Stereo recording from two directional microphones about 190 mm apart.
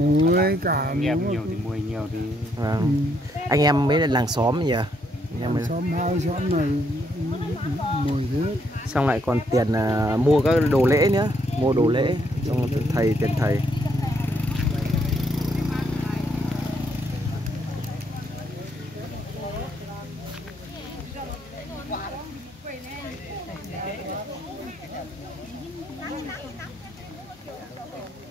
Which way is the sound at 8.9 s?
5° right (ahead or behind).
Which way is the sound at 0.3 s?
55° right (ahead or behind).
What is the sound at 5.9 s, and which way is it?
Speech, 40° right (ahead or behind).